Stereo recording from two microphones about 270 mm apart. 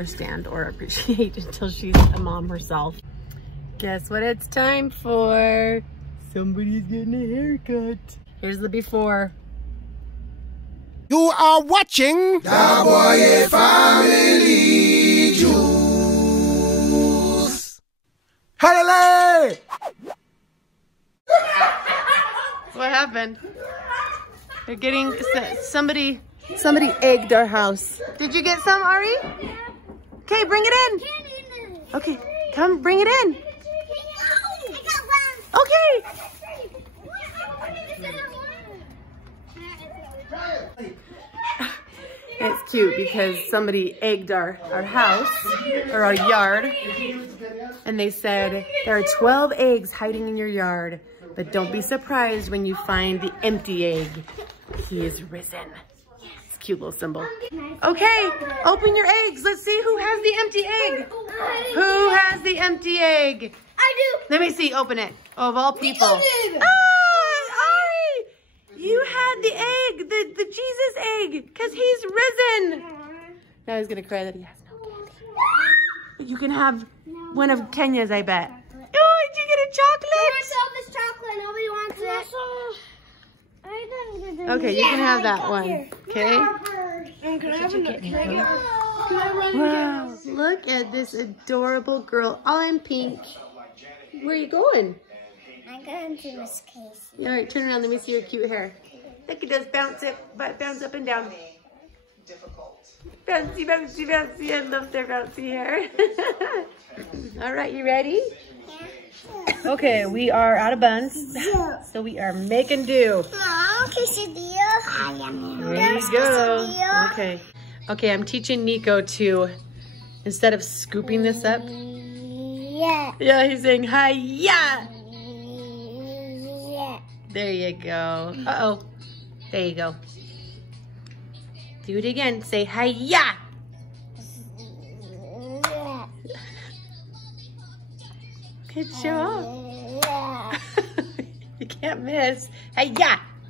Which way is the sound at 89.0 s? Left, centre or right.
Centre.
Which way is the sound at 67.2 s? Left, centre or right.
Centre.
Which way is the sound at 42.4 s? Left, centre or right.
Centre.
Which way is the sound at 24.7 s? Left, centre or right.
Centre.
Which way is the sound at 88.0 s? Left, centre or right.
Right.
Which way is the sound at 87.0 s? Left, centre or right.
Right.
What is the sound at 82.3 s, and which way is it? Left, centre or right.
Child singing, centre.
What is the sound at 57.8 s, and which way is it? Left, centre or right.
A woman's voice, centre.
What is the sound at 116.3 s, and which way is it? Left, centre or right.
Speech, right.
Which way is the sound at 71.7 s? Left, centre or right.
Centre.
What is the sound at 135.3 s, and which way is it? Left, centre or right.
Music, centre.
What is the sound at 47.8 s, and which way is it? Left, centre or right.
Speech, centre.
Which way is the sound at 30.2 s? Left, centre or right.
Centre.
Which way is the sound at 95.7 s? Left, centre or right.
Centre.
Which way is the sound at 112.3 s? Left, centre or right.
Right.